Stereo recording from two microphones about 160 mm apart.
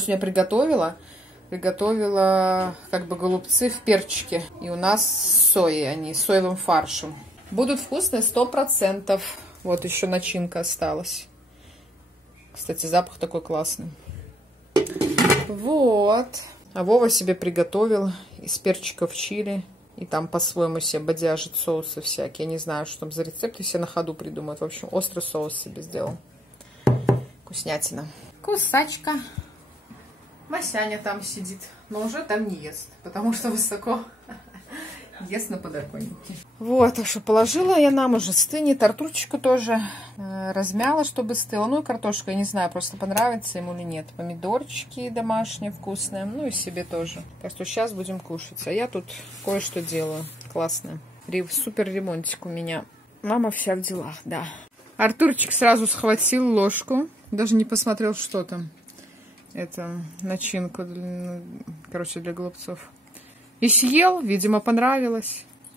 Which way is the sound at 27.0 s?
Centre (ahead or behind).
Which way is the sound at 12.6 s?
5° right (ahead or behind).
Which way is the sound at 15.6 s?
25° right (ahead or behind).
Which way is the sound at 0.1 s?
5° right (ahead or behind).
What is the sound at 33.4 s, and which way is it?
A woman's voice, 15° right (ahead or behind).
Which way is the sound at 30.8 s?
Centre (ahead or behind).